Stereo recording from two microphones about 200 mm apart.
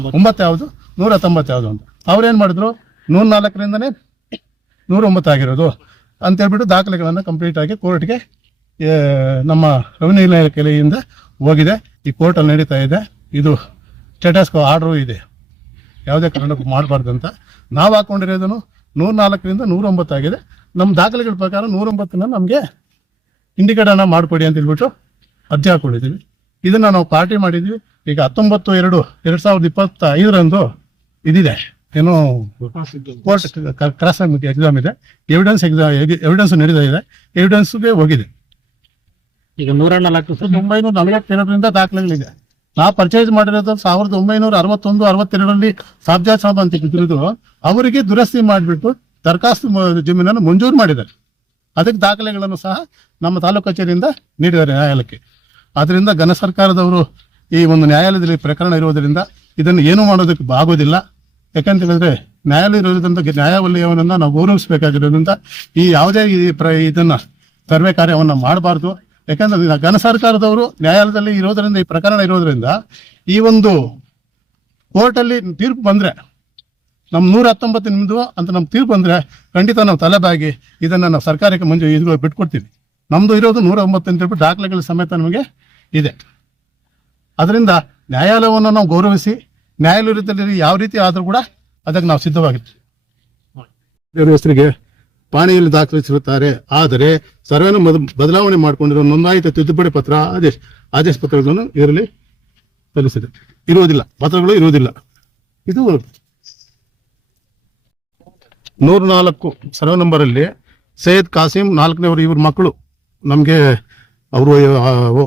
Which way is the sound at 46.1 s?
10° right (ahead or behind).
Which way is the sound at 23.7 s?
10° right (ahead or behind).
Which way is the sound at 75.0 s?
10° right (ahead or behind).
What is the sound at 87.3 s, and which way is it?
A man's voice, 10° right (ahead or behind).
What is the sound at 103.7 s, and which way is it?
Speech, 15° right (ahead or behind).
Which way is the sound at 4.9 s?
10° right (ahead or behind).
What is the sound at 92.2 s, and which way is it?
Speech, 10° right (ahead or behind).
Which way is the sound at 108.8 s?
25° right (ahead or behind).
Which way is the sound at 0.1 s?
10° right (ahead or behind).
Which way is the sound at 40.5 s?
5° right (ahead or behind).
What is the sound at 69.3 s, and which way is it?
A man's voice, 10° right (ahead or behind).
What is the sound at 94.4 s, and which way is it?
A man's voice, 25° right (ahead or behind).